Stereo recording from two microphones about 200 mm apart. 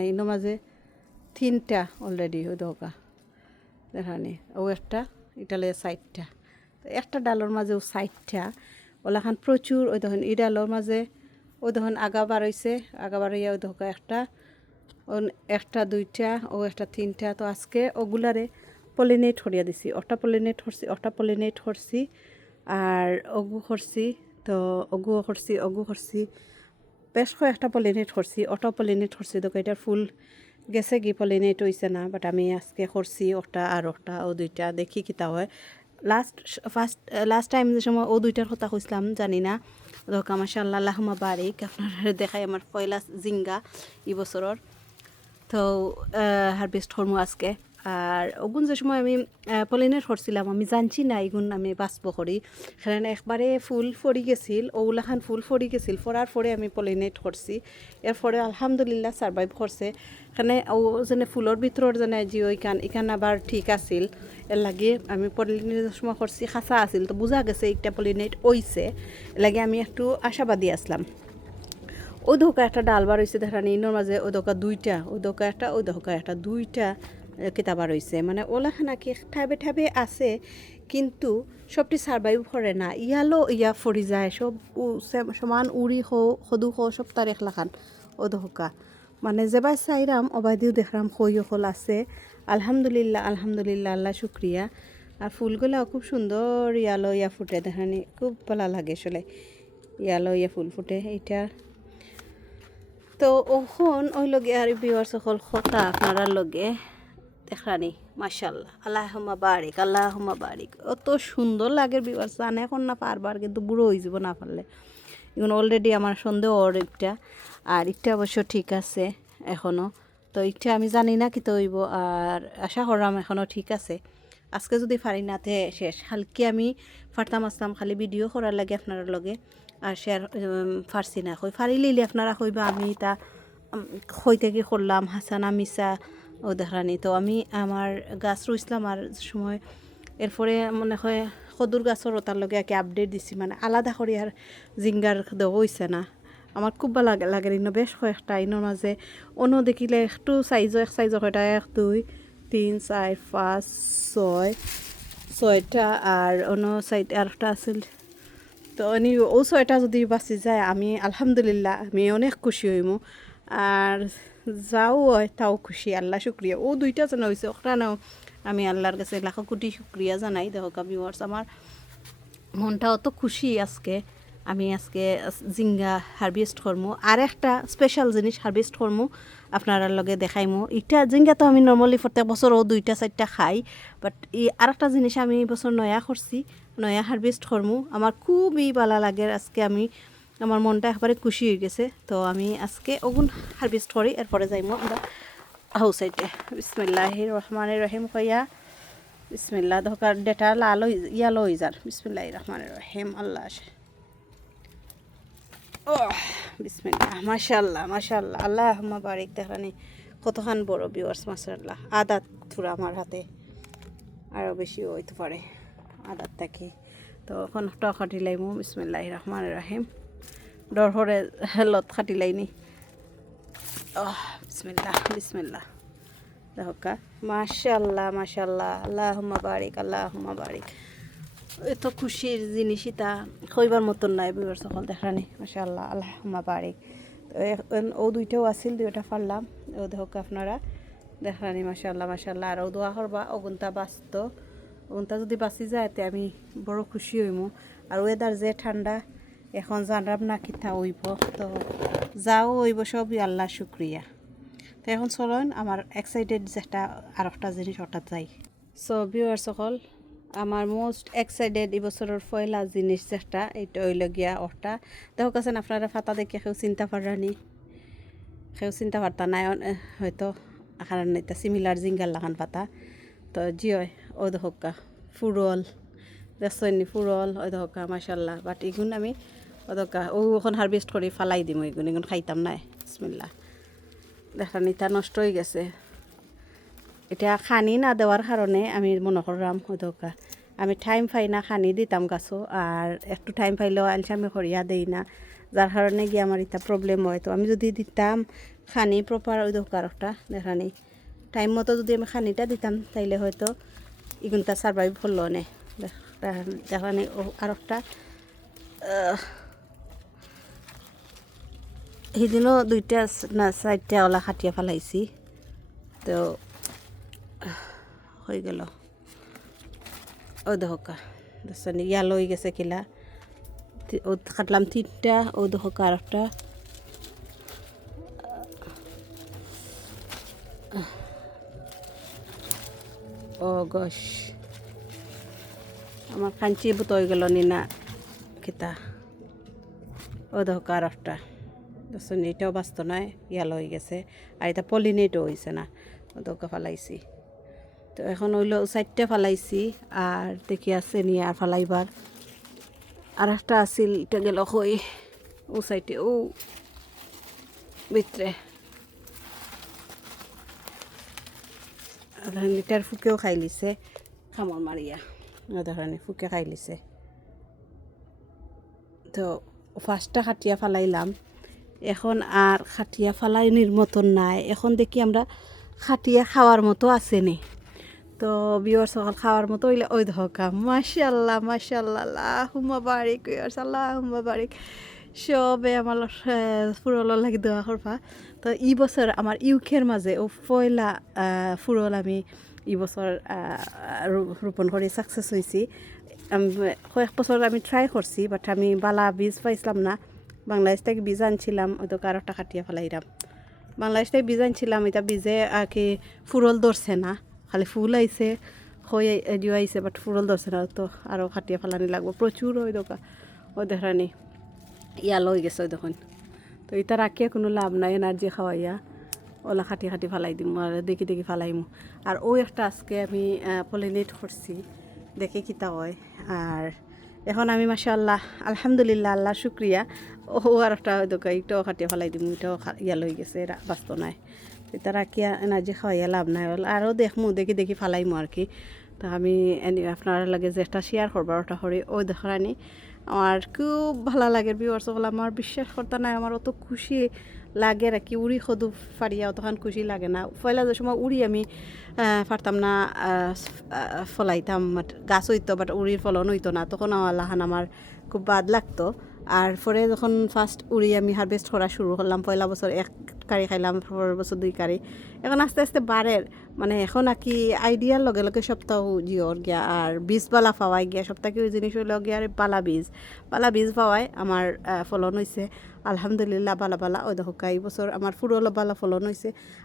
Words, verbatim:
ইনো মাঝে তিনটা অলরেডি ওই দোকা দেখানি ও একটা ইটালে সাইডটা একটা ডালর মাঝে ও সাইডটা ওলাখান প্রচুর ওই দেখুন এই ডালর মাঝে ওই দেখুন আগা বার হয়েছে আগা বার হইয়া ওই দোকা একটা একটা দুইটা ও একটা তিনটা তো আজকে ওগুলারে পলিনেট করিয়া দিছি ওটা পলিনেট করছি ওটা পলিনেট করছি আর ওগু করছি তো ওগুও করছি ওগু করছি বেশ কয়েকটা পলিনেট করছি ওটা পলিনেট করছি তো এটার ফুল গেছে কি পলিনেট হয়েছে না বাট আমি আজকে করছি ওটা আর ওটা ও দুইটা দেখি কিতা হয় লাস্ট ফার্স্ট লাস্ট টাইম যে সময় ও দুইটার কথা কইছিলাম জানি না দোকা মাশাআল্লাহ আল্লাহুম্মা বারিক আপনারা দেখাই আমার পয়লা জিঙ্গা এই বছরের তো হারভেস্ট করবো আজকে আর ওগুন যে সময় আমি পলিনেট করছিলাম আমি জানছি না এগুন আমি বাঁচব করি সেখানে একবারে ফুল ফড়ি গেছিল ওগুলাখান ফুল ফড়ি গেছিল ফড়ার পরে আমি পলিনেট করছি এরপরে আলহামদুলিল্লাহ সার্ভাইভ করছে এখানে ও যেন ফুলের ভিতরের যেন যে ওইখান এখান আবার ঠিক আছিল এর লাগে আমি পলিনেটের সময় করছি খাঁচা আছিল তো বোঝা গেছে একটা পলিনেট হইছে এর লাগে আমি একটু আশাবাদী আসলাম ওই ধোকা একটা ডাল বার হয়েছে দেখা নেই ইনোর মাঝে ওই ধোকা দুইটা ওই ধোকা একটা ওই ধোকা একটা দুইটা কিতাবার হয়েছে মানে ওলাখান নাকি ঠাবে ঠাবে আছে কিন্তু সবটি সার্ভাইভ করে না ইয়ালো ইয়া ফরি যায় সব সমান উড়ি হো সদু হো সব তার একলাখান ও ধোকা মানে যেবাই চাইরাম অবাদিও দেখলাম খই হল আছে আলহামদুলিল্লাহ আলহামদুলিল্লাহ আল্লাহ শুক্রিয়া আর ফুলগুলাও খুব সুন্দর ইয়ালো ইয়া ফুটে দেখানি খুব ভালো লাগে আসলে ইয়ালো ইয়া ফুল ফুটে এইটা তো ওখন ওই লগে আর ভিউয়ার্স সকল কথা আপনারা লগে দেখানি মাশাআল্লাহ আল্লাহুম্মা বারিক আল্লাহুম্মা বারিক অত সুন্দর লাগে ভিউয়ার্স জানে এখন না পারবার কিন্তু বুড়ো হয়ে যাব না পারলে এখন অলরেডি আমার সন্দেহ ওর একটা আর এটা অবশ্য ঠিক আছে এখনও তো এটা আমি জানি না কি তো হইব আর আশা করলাম এখনও ঠিক আছে আজকে যদি পারি নাতে শেষ হালকি আমি ফারতাম আসতাম খালি ভিডিও করার লাগে আপনার লগে আর শেয়ার ফারছি না কই ফারিলেই আপনারা কইবা আমি তা কই থেকে করলাম হাসানা মিসা ও দেখানি তো আমি আমার গাছ রুইছিলাম আর সময় এরপরে মনে হয় সদুর গাছের ওটার লগে একে আপডেট দিছি মানে আলাদা করে আর জিঙ্গার দেওয়া হয়েছে না আমার খুব ভালো লাগে লাগে ইনো বেশ কয়েকটা ইনোর মাঝে অন্য দেখিলে একটু সাইজও এক সাইজও কয়টা এক দুই তিন চার পাঁচ ছয় ছয়টা আর অন্য সাইড আর একটা আছিল তো এনে ও ছয়টা যদি বাঁচি যায় আমি আলহামদুলিল্লাহ আমি অনেক খুশি হইম আর যাও হয় তাও খুশি আল্লাহ শুক্রিয়া ও দুইটা জানা হয়েছে ওটা নাও আমি আল্লাহর কাছে লাখো কোটি শুক্রিয়া জানাই দেখো ভিউয়ার্স আমার মনটা অত খুশি আজকে আমি আজকে জিঙ্গা হারভেস্ট করবো আর একটা স্পেশাল জিনিস হারভেস্ট করবো আপনারা লগে দেখাইমো এটা জিঙ্গা তো আমি নর্মালি প্রত্যেক বছর ও দুইটা চারটা খাই বাট এই আর একটা জিনিস আমি এই বছর নয়া করছি নয়া হারভেস্ট করবো আমার খুবই ভালো লাগে আজকে আমি আমার মনটা একবারে খুশি হয়ে গেছে তো আমি আজকে ওগুন হারভেস্ট করি এরপরে যাইমো আমরা হাউস সাইডে বিসমিল্লাহির রহমানির রহিম কইয়া বিসমিল্লাহ ধকার ডেটা লাল ইয়ালো হয়ে যার বিসমিল্লাহির রহমানির রহিম আল্লাহ ও বিসমিল্লাহ মাশাআল্লাহ মাশাআল্লাহ আল্লাহুম্মা বারিক দেখানি কতখান বড় ভিউয়ার্স মাশাআল্লাহ আদাত পুরো আমার হাতে আরও বেশি হইতে পারে আদাত থাকি তো এখন একটা কাটি লাইমু বিসমিল্লাহির রহমানির রহিম ডর হরে লত কাটি লাইনি বিসমিল্লাহ বিসমিল্লাহ দেখা মাশাআল্লাহ মাশাআল্লাহ আল্লাহুম্মা বারিক আল্লাহুম্মা বারিক এত খুশির জিনিসই তা কইবার মতন নাই বিবার সকল দেখানি মাশাআল্লাহ আল্লাহুম্মা বারিক ও দুইটাও আছিল দুইটা পারলাম ও দেখা আপনারা দেখানি মাশাআল্লাহ মাশাআল্লাহ আর দোয়া করবা ওগুনটা বাঁচত ওগুনটা যদি বাঁচি যায় তে আমি বড় খুশি হইমু আর ওয়েদার যে ঠান্ডা এখন জানরাম না কিতা হইব তো যাও হইব সবই আল্লাহ শুক্রিয়া তো এখন চলুন আমার এক্সাইটেড যেটা আর একটা জিনিস হঠাৎ যাই সো ভিউয়ার্স সকল আমার মোস্ট এক্সাইটেড এবছরের পয়লা জিনিস যেটা এইটা হইল গিয়া ওটা দেখো কাছেন আপনারা ফাতা দেখে কেউ চিন্তা পারানি কেউ চিন্তা পারতা নাই হয়তো আখান এটা সিমিলার জিঙ্গার লাগান পাতা তো জি হয় ও দেখা ফুরল দেখছনি ফুরল ওই দেখা মাশাল্লাহ বাট এগুন আমি ও দেখা ও এখন হারভেস্ট করে ফালাই দিম এগুন এগুন খাইতাম নাই বিসমিল্লাহ দেখা নিতা নষ্ট হয়ে গেছে এটা খানি না দেওয়ার কারণে আমি মনে করলাম হয়তো আমি টাইম পাই না খানি দিতাম গাছও আর একটু টাইম পাইলেও আলসামি করিয়া দেই না যার কারণে গিয়ে আমার এটা প্রবলেম হয় তো আমি যদি দিতাম খানি প্রপার ওই দরকার একটা দেখানি টাইম মতো যদি আমি খানিটা দিতাম তাইলে হয়তো এগুনটা সার্ভাইভ করলো নে দেখানি আর একটা সেদিনও দুইটা না চারটা ওলা খাটিয়া ফেলাইছি তো হয়ে গেল ও দহকা দেখছেন ইয়ালো হয়ে গেছে কিলা ও কাটলাম তিনটা ও দহকা আর একটা ও গশ আমার কাঞ্চি বুত হয়ে গেল নি না কিতা ও দহকা আর একটা দেখছেন এটাও বাঁচত নয় ইয়ালো হয়ে গেছে আর এটা পলিনেটও হয়েছে না ও দহকা ফেলাইছি তো এখন হইল চারটে ফালাইছি আর দেখি আছে নি আর ফালাইবার আর একটা আছিল এটা গেল হই ও সাইডে ও ভিতরে লিটার ফুকেও খাই লিছে খামর মারিয়া ধরনে ফুকে খাই লিছে তো ফার্স্টটা খাটিয়া ফালাইলাম এখন আর খাটিয়া ফালাইনির মতন নাই এখন দেখি আমরা খাটিয়া খাওয়ার মতো আসেনি তো ভিউয়ার্স সকল খাওয়ার মতো হইলে ওই ধকা মাশাআল্লাহ মাশাআল্লাহ আল্লাহুম্মা বারিক ভিউয়ার্স আল্লাহুম্মা বারিক সবে আমার ফুরল লাগি দোয়া করবা তো এই বছর আমার ইউকের মাঝে ও পয়লা ফুরল আমি এই বছর রোপণ করে সাকসেস হয়েছি কয়েক বছর আমি ট্রাই করছি বাট আমি বালা বীজ পাইছিলাম না বাংলাদেশ থেকে বীজ আনছিলাম ওই তো কারো টাকা কাটিয়ে ফেলাইলাম বাংলাদেশ থেকে বীজ আনছিলাম এটা বীজে আর কি ফুরল ধরছে না খালি ফুল আইছে হয়ে এডিও আইছে বাট ফুরল ধরছে না তো আরও খাটিয়ে ফেলানি লাগবো প্রচুর ওই দোকা ওই দেখানি ইয়ালো হয়ে গেছে ওই দেখুন তো এটা রাখিয়ে কোনো লাভ নাই এনার্জি খাওয়াইয়া ওলা খাটি খাটি ফেলাই দিম আর দেখি দেখি ফেলাইমু আর ওই একটা আজকে আমি পলিনেট করছি দেখে কিতা হয় আর এখন আমি মাশাআল্লাহ আলহামদুলিল্লাহ আল্লাহ শুক্রিয়া ও আর একটা ওই দোকা এটাও খাটিয়ে ফেলাই দিম এটাও ইয়ালো হয়ে গেছে বাঁচত নাই এটা রাখিয়া এনার্জি খাওয়াইয়া লাভ নাই হল আরও দেখমু দেখি দেখি ফালাইমু আর কি তো আমি আপনার লাগে যে একটা শেয়ার করবার ওটা করি ওই দেখানি আমার খুব ভালো লাগে ভিউয়ার্স সকল আমার বিশ্বাস করতে নাই আমার অত খুশি লাগে আর কি উড়ি সদু ফারিয়া অতখান খুশি লাগে না পয়লা যে সময় উড়ি আমি পারতাম না ফলাইতাম গাছ হইতো বাট উড়ির ফলন হইতো না তখন আমার লাহান আমার খুব বাদ লাগতো আর পরে যখন ফার্স্ট উড়ি আমি হারভেস্ট করা শুরু করলাম পয়লা বছর এক কারি খাইলাম পরের বছর দুই কারি এখন আস্তে আস্তে বাড়ের মানে এখন আর কি আইডিয়ার লগে লগে সপ্তাহ জিওর গিয়া আর বীজ বালা পাওয়াই গিয়া সপ্তাহে ওই জিনিস হইল গিয়া আর বালা বীজ বালা বীজ পাওয়াই আমার ফলন হয়েছে আলহামদুলিল্লাহ বালা বালা ওই দেখো এই বছর আমার ফুরল বালা ফলন হয়েছে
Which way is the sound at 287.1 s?
5° right (ahead or behind).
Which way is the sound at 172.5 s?
Centre (ahead or behind).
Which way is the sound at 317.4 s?
10° right (ahead or behind).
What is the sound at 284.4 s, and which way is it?
A woman's voice, centre (ahead or behind).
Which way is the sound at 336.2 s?
10° right (ahead or behind).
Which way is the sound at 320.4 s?
Centre (ahead or behind).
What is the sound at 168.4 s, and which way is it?
A woman's voice, centre (ahead or behind).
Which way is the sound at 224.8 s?
Centre (ahead or behind).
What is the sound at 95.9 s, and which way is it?
A woman's voice, centre (ahead or behind).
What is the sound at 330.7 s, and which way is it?
Sigh, 25° right (ahead or behind).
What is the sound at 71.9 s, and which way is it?
A woman's voice, 10° right (ahead or behind).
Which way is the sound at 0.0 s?
5° left (ahead or behind).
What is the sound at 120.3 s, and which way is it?
A woman's voice, 5° left (ahead or behind).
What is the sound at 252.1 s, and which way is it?
A woman's voice, centre (ahead or behind).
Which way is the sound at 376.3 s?
Centre (ahead or behind).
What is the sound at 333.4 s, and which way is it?
Speech, 20° right (ahead or behind).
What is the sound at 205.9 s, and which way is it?
Speech, centre (ahead or behind).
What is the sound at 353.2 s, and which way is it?
A woman's voice, 20° right (ahead or behind).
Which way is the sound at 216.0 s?
10° right (ahead or behind).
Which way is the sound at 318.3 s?
Centre (ahead or behind).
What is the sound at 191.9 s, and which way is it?
Speech, centre (ahead or behind).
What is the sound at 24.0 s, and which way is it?
Speech, 5° right (ahead or behind).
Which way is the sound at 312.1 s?
Centre (ahead or behind).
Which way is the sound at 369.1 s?
15° right (ahead or behind).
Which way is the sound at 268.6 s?
Centre (ahead or behind).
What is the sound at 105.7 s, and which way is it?
A woman's voice, 5° right (ahead or behind).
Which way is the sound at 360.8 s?
5° right (ahead or behind).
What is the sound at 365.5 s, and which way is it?
Speech, 20° right (ahead or behind).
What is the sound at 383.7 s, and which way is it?
Speech, 5° left (ahead or behind).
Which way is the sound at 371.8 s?
5° left (ahead or behind).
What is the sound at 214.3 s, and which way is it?
Speech, 15° right (ahead or behind).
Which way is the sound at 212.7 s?
15° right (ahead or behind).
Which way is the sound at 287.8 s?
5° right (ahead or behind).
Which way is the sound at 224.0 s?
Centre (ahead or behind).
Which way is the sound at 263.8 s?
Centre (ahead or behind).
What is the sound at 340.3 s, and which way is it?
A woman's voice, 5° left (ahead or behind).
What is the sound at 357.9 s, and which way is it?
A woman's voice, centre (ahead or behind).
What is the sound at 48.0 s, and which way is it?
Speech, 5° left (ahead or behind).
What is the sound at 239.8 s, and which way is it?
A woman's voice, 5° right (ahead or behind).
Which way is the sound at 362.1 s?
5° right (ahead or behind).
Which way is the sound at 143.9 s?
Centre (ahead or behind).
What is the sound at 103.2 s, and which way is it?
A woman's voice, centre (ahead or behind).